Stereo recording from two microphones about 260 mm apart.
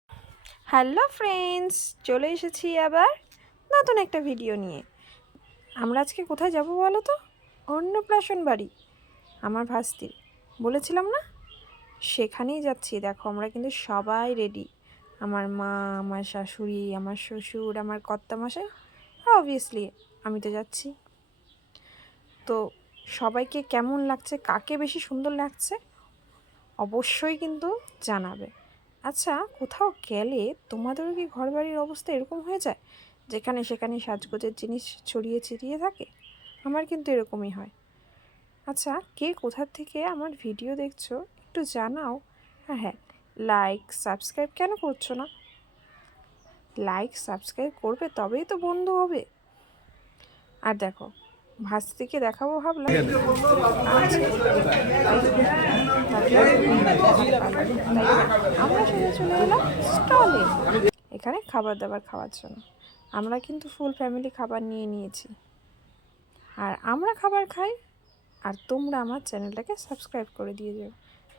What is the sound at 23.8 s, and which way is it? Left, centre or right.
A woman's voice, centre.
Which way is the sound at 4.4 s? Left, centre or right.
Centre.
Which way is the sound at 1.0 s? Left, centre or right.
Centre.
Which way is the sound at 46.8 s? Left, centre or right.
Centre.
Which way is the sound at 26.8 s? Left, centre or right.
Centre.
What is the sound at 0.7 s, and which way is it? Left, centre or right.
Speech, right.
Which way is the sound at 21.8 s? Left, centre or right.
Centre.